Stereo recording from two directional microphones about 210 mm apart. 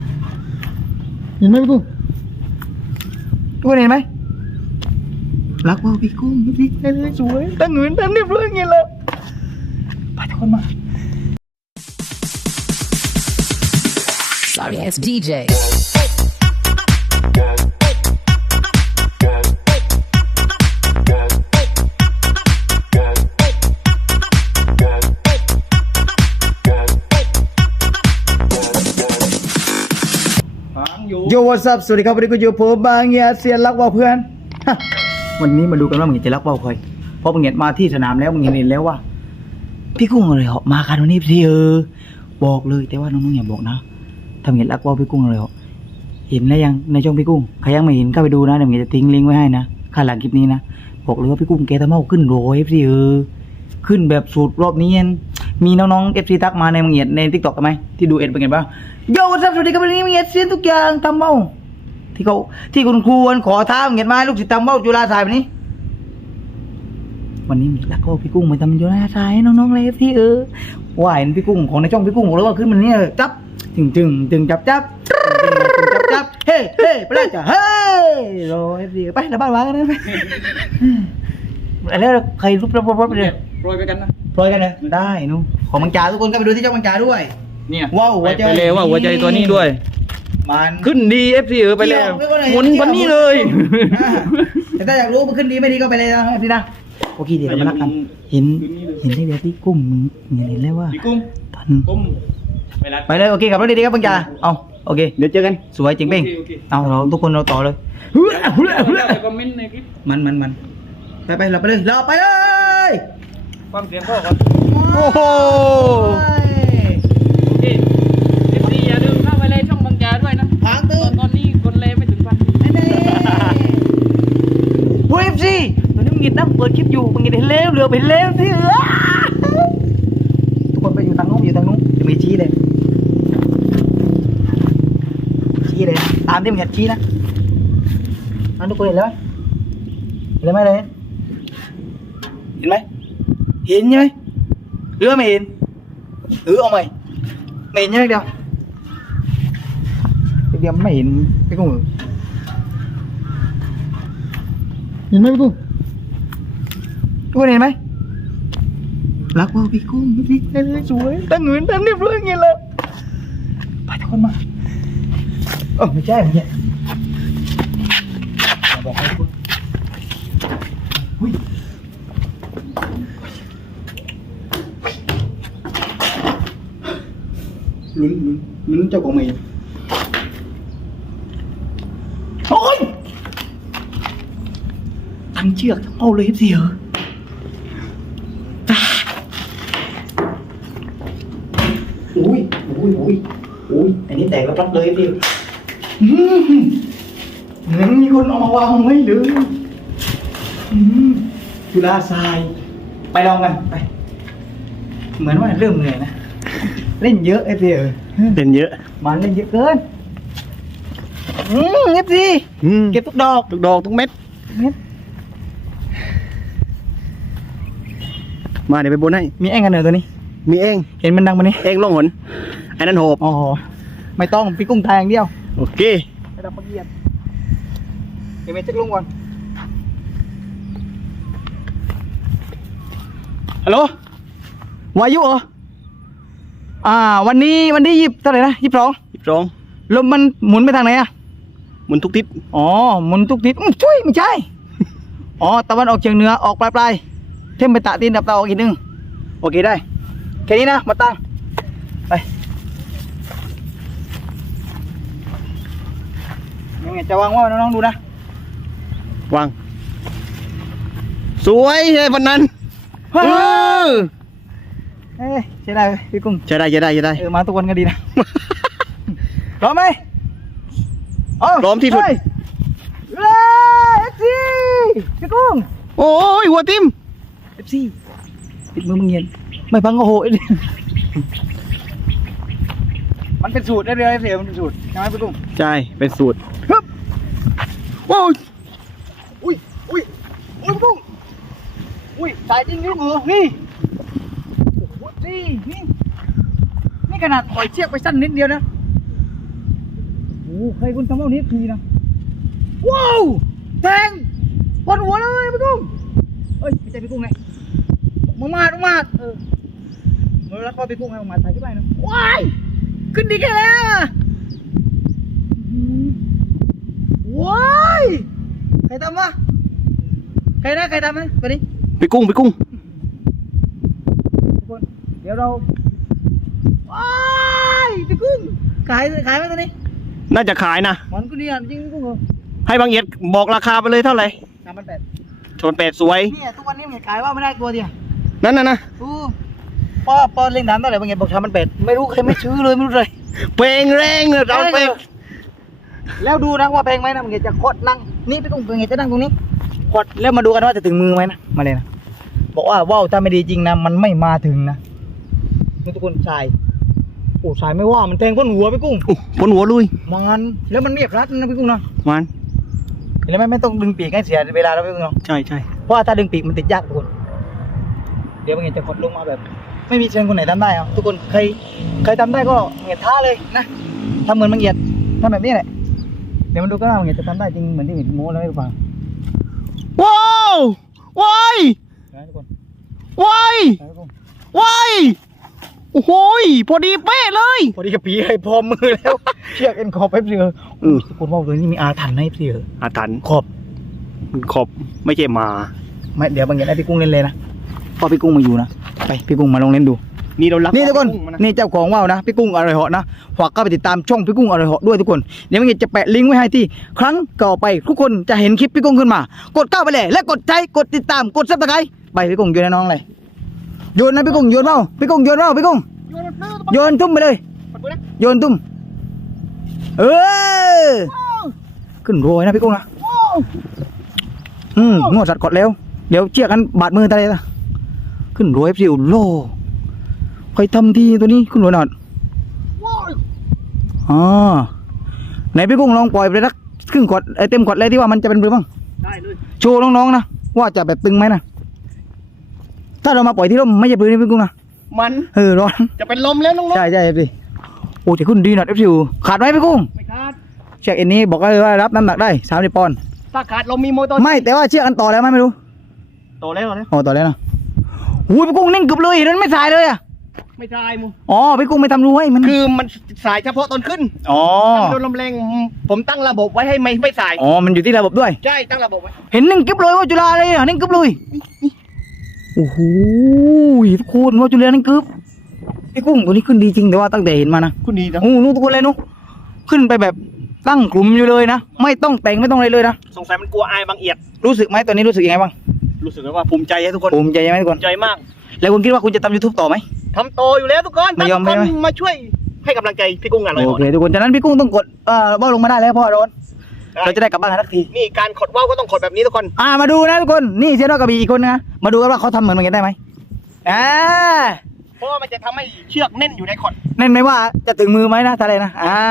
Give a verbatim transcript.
เห็นไหมพี่กุ้งทุกคนเห็นไหมรักว่าพี่กุ้งดูสิได้เลยสวยตั้งเงินตั้งเรียบร้อยไงล่ะไปทุกคนมา Sorry ass ดี เจโยวัสดุสวัสดีครับวันนี้ก็อยู่ผมบางเงียเซียนรักว่าวเพื่อนวันนี้มาดูกันว่ามึงจะรักว่าวใครเพราะมึงเห็นมาที่สนามแล้วมึงเห็นแล้วว่าพี่กุ้งอะไรเหรอมากันวันนี้พี่เออบอกเลยแต่ว่าน้องๆอย่าบอกนะถ้ามึงเห็นรักว่าวพี่กุ้งอะไรเหรอเห็นแล้วยังในช่องพี่กุ้งใครยังไม่เห็นก็ไปดูนะเดี๋ยวมึงจะทิ้งลิงก์ไว้ให้นะข้างหลังคลิปนี้นะบอกเลยว่าพี่กุ้งแกทำเอาขึ้นโรยพี่เออขึ้นแบบสูตรรอบนี้มีน้องๆเอฟซีทักมาในมึงเห็นในทิกตอกกันไหมที่ดูเอ็ดเป็นไงบ้างโยวัสดุสวัสดีครับวันนี้มึงเห็นเซียนทุกอย่างทำเมาที่เขาที่คุณครูขอท้ามึงเห็นไหมลูกศิษย์ทำเมาจุฬาสายวันนี้วันนี้มีลักก็พี่กุ้งมาทำจุฬาสายน้องๆเลยพี่เออว่าเห็นพี่กุ้งของในช่องพี่กุ้งบอกเลยว่าขึ้นมันนี่จับจึงจึงจึงจับจับจึงจับจับเฮ้เฮ้ไปเลยจ้ะเฮ้รอเอฟซีไปแล้วบ้านวางกันนะแล้วใครรูปรบๆไปเลยโปรยไปกันนะโปรยกันเลยได้นู้ของมังจาทุกคนก็ไปดูที่เจ้ามังจาด้วยเนี่ยว้าวหัวใจไปเลยว่าหัวใจตัวนี้ด้วยมันขึ้นดีเอฟซีเออไปเลยหมุนวันนี้เลยแต่ถ้าอยากรู้มันขึ้นดีไม่ดีก็ไปเลยนะพี่นะโอเคเดี๋ยวมาลักกันเห็นเห็นได้เดี๋ยวพี่กุ้งมึงเห็นแล้วว่าพี่กุ้งตอนไปเลยโอเคกับรถดีๆครับมังจาเอาโอเคเดี๋ยวเจอกันสวยจริงเป้งเอาเราทุกคนเราต่อเลยมันมันมันไปไปเราไปเลยเราไปเลยความเสียงพ่อก่อนโอ้โหโอเคเอฟซีอย่าลืมเข้าไปเลยช่องบางจาด้วยนะหางตื่นตอนนี้คนเลยไม่ถึงพันเฮ้ยเอฟซีตอนนี้มึงนั่งเปิดคลิปอยู่มึงเห็นเลี้ยวเรือไปเลี้ยวที่เออทุกคนไปอยู่ทางนู้นอยู่ทางนู้นจะมีชี้เลยชี้เลยตามที่มึงเห็นชี้นะนั่นทุกคนเห็นแล้วเห็นไหมเลยเห็นไหมเห็นใช่ไหมเรือไม่เห็นหรือเอาไหมไม่เห็นใช่ไหมเดียวเดียวไม่เห็นพี่กุ้งเห็นไหมพี่กุ้งทุกคนเห็นไหมรักว่าพี่กุ้งดูสิได้เลยสวยตั้งเงินตั้งเรียบร้อยไงล่ะไปทุกคนมาเออไม่ใช่ไม่ใช่บอกให้ทุกคนอุ้ยลุ้นลุ้นลุ้นเจ้าของไม่โอ้ยตั้งเชือกทั้งเอาเลยสิเหรอโอ้ยโอ้ยโอ้ยโอ้ยอันนี้แตกแล้วรับเลยสิเหมือนมีคนเอามาวางไว้หรือจุฬาทรายไปลองกันไปเหมือนว่าเริ่มเหนื่อยนะเล่นเยอะเอฟซีเออเล่นเยอะมันเล่นเยอะเกินอืมเอฟซีเก็บทุกดอกทุกดอกทุกเม็ดเม็ดมาเดี๋ยวไปบนให้มีเองกันเหรอตัวนี้มีเองเห็นมันดังมานี่เองล่องหนไอ้นั่นโหบอ๋อไม่ต้องพี่กุ้งทายอย่างเดียวโอเคไปดับประเกียบเดี๋ยวไปเช็คลงก่อนฮัลโหลวายุเหรออ่าวันนี้วันที่ยี่สิบเท่าไหร่นะยี่สิบสองยี่สิบสองลมมันหมุนไปทางไหนอะหมุนทุกทิศอ๋อหมุนทุกทิศช่วยไม่ใช่อ๋อตะวันออกเฉียงเหนือออกปลายปลายเทมไปตะตีนดับเตาออกอีกนึงโอเคได้แค่นี้นะมาตั้งไปยังไงจะวางว่าน้องๆดูนะวางสวยเลยวันนั้นเฮ้ย เอ้ยใช่ได้พี่กุ้งใช่ได้ใช่ได้ใช่ได้เออมาตัวกันดีนะพร้อมไหมพร้อมที่สุดเฮ้ยเอฟซีพี่กุ้งโอ้ยหัวทิ่มเอฟซีติดมือมึงเงียนไม่พังก็โหยมันเป็นสูตรได้เลยเอฟซีมันเป็นสูตรใช่ไหมพี่กุ้งใช่เป็นสูตรฮึบโอ้ยอุ้ยอุ้ยอุ้ยพี่กุ้งอุ้ยสายจริงนี่มือนี่นี่นี่นี่ขนาดปล่อยเชือกไปสั้นนิดเดียวนะโอ้ใครคุณทำเอานี้ทีนะว้าวแทงบนหัวเลยพี่กุ้งเอ้ยไม่ใช่พี่กุ้งไงมามาดมาดเออมาแล้วก็พี่กุ้งให้มาถ่ายที่บ้านนะว้ายขึ้นดีแค่แล้วว้ายใครทำวะใครนะใครทำไหมไปดิพี่กุ้งพี่กุ้งเดี๋ยวเราว้ายพี่กุ้งขายขายไหมตัวนี้น่าจะขายนะมันก็ดีอ่ะจริงพี่กุ้งให้บางเอียดบอกราคาไปเลยเท่าไหร่สามพันแปดชนเป็ดสวยเนี่ยทุกวันนี้มันขายว่าไม่ได้ตัวเดียวนั่นน่ะนะอู้ป้อป้อเล่นน้ำเท่าไหร่บางเอียดบอกสามพันแปดไม่รู้ใครไม่ซื้อเลยไม่รู้เลยเพลงแรงเลยเราเพลงแล้วดูนะว่าเพลงไหมนะบางเอียดจะขดนั่งนี่พี่กุ้งบางเอียดจะนั่งตรงนี้ขดแล้วมาดูกันว่าจะถึงมือไหมนะมาเลยนะบอกว่าว้าวถ้าไม่ดีจริงนะมันไม่มาถึงนะทุกคนชายโอ้ชายไม่ว่ามันแทงพ้นหัวพี่กุ้งพ้นหัวลุยมันแล้วมันเรียบรัดนะพี่กุ้งนะมันแล้วไม่ไม่ต้องดึงปีกให้เสียเวลาแล้วพี่กุ้งเนาะใช่ใช่เพราะว่าถ้าดึงปีกมันติดยากทุกคนเดี๋ยวมันจะกดลงมาแบบไม่มีเชิงคนไหนทำได้ครับทุกคนใครใครทำได้ก็เหยียดท่าเลยนะทำเหมือนมันเหยียดทำแบบนี้แหละเดี๋ยวมันดูก็ว่ามันเหยียดจะทำได้จริงเหมือนที่มีโม้แล้วหรือเปล่าว้าวว้ายทุกคนว้ายว้ายโอ้โหพอดีเป๊ะเลยพอดีกับปีให้พอมือแล้วเชือกเอ็นขอบเอฟซีเออทุกคนว่าตัวนี้มีอาถรรพ์นะเอฟซีเอออาถรรพ์ขอบขอบไม่ใช่มาไม่เดี๋ยวบางอย่างได้พี่กุ้งเล่นเลยนะพอพี่กุ้งมาอยู่นะไปพี่กุ้งมาลองเล่นดูนี่เราลักนี่ทุกคนนี่เจ้าของว่าวนะพี่กุ้งอร่อยเหาะนะฝากก็ไปติดตามช่องพี่กุ้งอร่อยเหาะด้วยทุกคนเดี๋ยวบางอย่างจะแปะลิงก์ไว้ให้ที่ครั้งต่อไปทุกคนจะเห็นคลิปพี่กุ้งขึ้นมากดเข้าไปเลยและกดใจกดติดตามกดซับสไครต์ไปพี่กุ้งโยนให้น้องเลยโยนนะพี่กุ้งโยนเปล่าพี่กุ้งโยนเปล่าพี่กุ้งโยนทุ่มไปเลยโยนทุ่มเออขึ้นโรยนะพี่กุ้งนะอืมงวดสัตว์กดแล้วเดี๋ยวเชือกกันบาดมือตาเลยละขึ้นโรยสิวโลใครทำทีตัวนี้ขึ้นโรยหน่อยอ๋อไหนพี่กุ้งลองปล่อยไปสักครึ่งกดไอเต็มกดเลยที่ว่ามันจะเป็นหรือบ้างได้เลยโชว์น้องๆนะว่าจะแบบตึงไหมนะถ้าเรามาปล่อยที่ร่มไม่ใช่ปืนนี่พี่กุ้งนะมันเออร้อนจะเป็นลมแล้วน้องๆใช่ใช่สิโอ้แต่ขึ้นดีหน่อยเอฟซีขาดไหมพี่กุ้งไม่ขาดเชือกเอ็นนี้บอกเลยว่ารับน้ำหนักได้สามสิบปอนด์ถ้าขาดเรามีโมโตไม่แต่ว่าเชือกอันต่อแล้วไหมไม่รู้ต่อแล้วต่อแล้วอ๋อต่อแล้วนะโอ้ยพี่กุ้งนิ่งกึบเลยนั้นไม่สายเลยอ่ะไม่สายมึงอ๋อพี่กุ้งไม่ทำรูให้มันคือมันสายเฉพาะตอนขึ้นอ๋อโดนลมแรงผมตั้งระบบไว้ให้ไม่ไม่สายอ๋อมันอยู่ที่ระบบด้วยใช่ตั้งระบบไว้เห็นนิ่งกึบเลยว่าจุฬาเลยอ่ะนิ่งกึบเลยโอ้โหทุกคนว่าจุฬานิ่งกึบไอ้กุ้งตัวนี้ขึ้นดีจริงแต่ว่าตั้งแต่เห็นมานะขึ้นดีนะโอ้นู้ทุกคนเลยนู้ขึ้นไปแบบตั้งกลุ่มอยู่เลยนะไม่ต้องแต่งไม่ต้องอะไรเลยนะสงสัยมันกลัวอายบางเอียดรู้สึกไหมตอนนี้รู้สึกยังไงบ้างรู้สึกว่าภูมิใจให้ทุกคนภูมิใจไหมทุกคนภูมิใจมากแล้วคุณคิดว่าคุณจะทำยูทูบต่อไหมทำต่ออยู่แล้วทุกคนไม่ยอมไม่มาช่วยให้กำลังใจพี่กุ้งกันเลยโอเคทุกคนจากนั้นพี่กุ้งต้องกดเอ่อว่าวลงมาได้แล้วเพราะร้อนเราจะได้กลับบ้านทันทีนี่การขดว่าวก็ต้องขดแบบนี้ทุกคนอ่ามาดูนะทุกคนนี่เชนน้อยกระบี่อีกคนนะมาดูกันว่าเขาทำเหมือนกันได้ไหมอ่าเพราะว่ามันจะทำให้เชือกแน่นอยู่ในขดแน่นไหมว่าจะถึงมือไหมนะทะเลนะอ่า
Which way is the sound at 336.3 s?
15° right (ahead or behind).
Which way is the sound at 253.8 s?
Centre (ahead or behind).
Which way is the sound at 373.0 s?
25° right (ahead or behind).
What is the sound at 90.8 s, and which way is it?
Speech, 5° left (ahead or behind).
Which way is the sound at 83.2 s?
55° left (ahead or behind).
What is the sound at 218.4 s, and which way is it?
Speech, 5° right (ahead or behind).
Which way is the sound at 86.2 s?
30° right (ahead or behind).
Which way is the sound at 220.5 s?
15° right (ahead or behind).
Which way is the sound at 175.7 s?
15° left (ahead or behind).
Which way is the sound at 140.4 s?
10° left (ahead or behind).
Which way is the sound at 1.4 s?
Centre (ahead or behind).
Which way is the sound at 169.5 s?
10° right (ahead or behind).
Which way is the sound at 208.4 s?
Centre (ahead or behind).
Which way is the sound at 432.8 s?
20° right (ahead or behind).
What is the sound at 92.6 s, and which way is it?
A man's voice, 5° left (ahead or behind).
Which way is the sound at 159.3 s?
5° right (ahead or behind).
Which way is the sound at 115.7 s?
Centre (ahead or behind).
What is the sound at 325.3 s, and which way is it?
Speech, 15° right (ahead or behind).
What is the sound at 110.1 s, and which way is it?
A man's voice, 50° right (ahead or behind).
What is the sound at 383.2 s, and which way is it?
Speech, 5° right (ahead or behind).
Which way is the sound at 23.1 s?
Centre (ahead or behind).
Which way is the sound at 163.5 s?
10° left (ahead or behind).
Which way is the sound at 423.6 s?
Centre (ahead or behind).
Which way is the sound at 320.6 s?
5° right (ahead or behind).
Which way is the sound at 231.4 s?
10° right (ahead or behind).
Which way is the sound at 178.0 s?
5° left (ahead or behind).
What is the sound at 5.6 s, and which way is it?
A woman's voice, 5° right (ahead or behind).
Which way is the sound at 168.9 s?
10° left (ahead or behind).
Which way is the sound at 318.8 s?
15° right (ahead or behind).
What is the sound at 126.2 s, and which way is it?
Vehicle, 5° left (ahead or behind).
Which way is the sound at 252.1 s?
Centre (ahead or behind).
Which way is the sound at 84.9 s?
10° right (ahead or behind).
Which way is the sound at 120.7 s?
40° right (ahead or behind).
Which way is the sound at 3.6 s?
5° right (ahead or behind).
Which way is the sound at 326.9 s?
5° right (ahead or behind).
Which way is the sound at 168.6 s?
5° right (ahead or behind).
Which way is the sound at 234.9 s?
15° right (ahead or behind).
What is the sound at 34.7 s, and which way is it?
Speech, centre (ahead or behind).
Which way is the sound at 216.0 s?
5° right (ahead or behind).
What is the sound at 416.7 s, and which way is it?
A man's voice, 10° left (ahead or behind).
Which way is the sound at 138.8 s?
5° right (ahead or behind).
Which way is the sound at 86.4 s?
50° right (ahead or behind).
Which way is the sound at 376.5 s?
15° right (ahead or behind).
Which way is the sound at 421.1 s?
10° right (ahead or behind).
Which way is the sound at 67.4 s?
5° left (ahead or behind).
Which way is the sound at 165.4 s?
15° right (ahead or behind).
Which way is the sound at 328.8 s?
10° right (ahead or behind).